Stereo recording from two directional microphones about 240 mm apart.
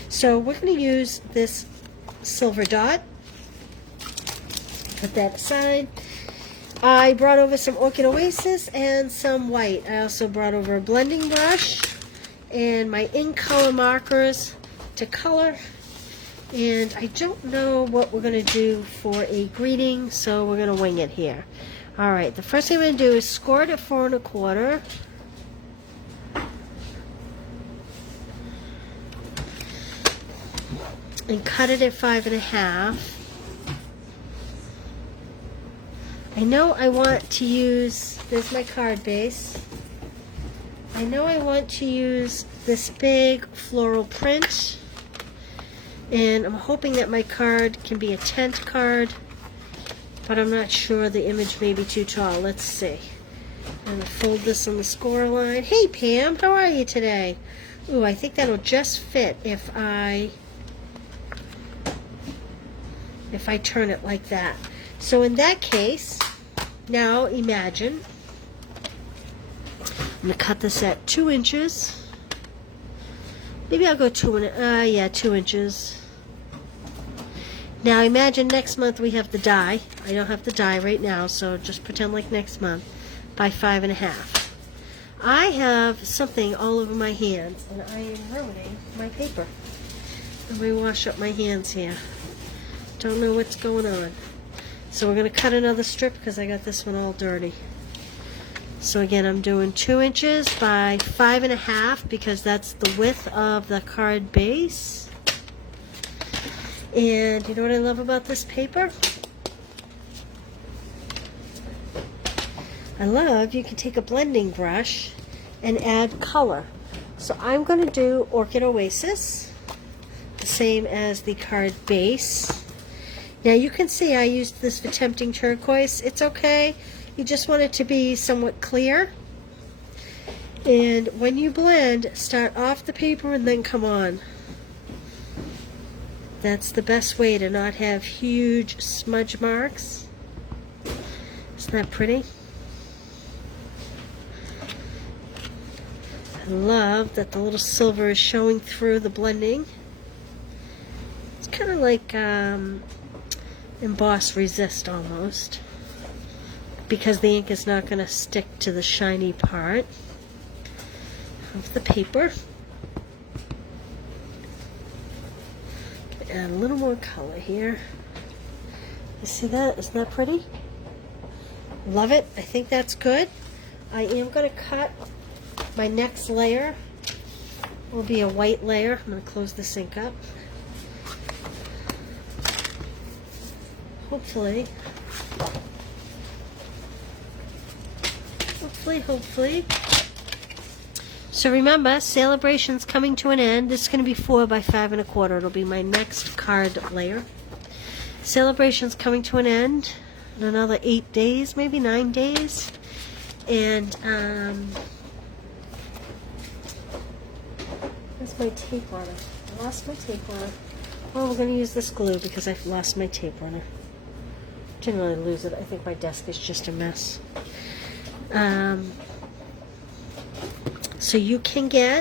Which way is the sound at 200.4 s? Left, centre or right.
Left.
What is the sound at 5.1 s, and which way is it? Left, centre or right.
A woman's voice, left.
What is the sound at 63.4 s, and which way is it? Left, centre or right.
Speech, left.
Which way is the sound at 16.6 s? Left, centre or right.
Left.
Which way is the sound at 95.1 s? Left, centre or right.
Left.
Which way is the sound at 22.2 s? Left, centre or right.
Left.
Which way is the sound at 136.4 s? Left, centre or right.
Left.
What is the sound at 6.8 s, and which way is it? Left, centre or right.
A woman's voice, left.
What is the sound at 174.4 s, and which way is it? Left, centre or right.
A woman's voice, left.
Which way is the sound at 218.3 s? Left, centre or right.
Left.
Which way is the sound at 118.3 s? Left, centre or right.
Left.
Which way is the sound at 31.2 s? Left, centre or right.
Left.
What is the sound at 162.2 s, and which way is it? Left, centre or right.
A woman's voice, left.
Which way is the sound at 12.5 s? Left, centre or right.
Left.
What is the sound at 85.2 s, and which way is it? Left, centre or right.
A woman's voice, left.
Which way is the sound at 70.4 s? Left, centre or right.
Left.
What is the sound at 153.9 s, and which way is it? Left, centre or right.
Speech, left.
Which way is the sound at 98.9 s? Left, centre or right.
Left.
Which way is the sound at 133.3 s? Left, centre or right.
Left.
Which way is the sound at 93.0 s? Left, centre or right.
Left.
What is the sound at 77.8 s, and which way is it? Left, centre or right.
A woman's voice, left.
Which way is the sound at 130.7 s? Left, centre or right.
Left.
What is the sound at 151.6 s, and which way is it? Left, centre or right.
Speech, left.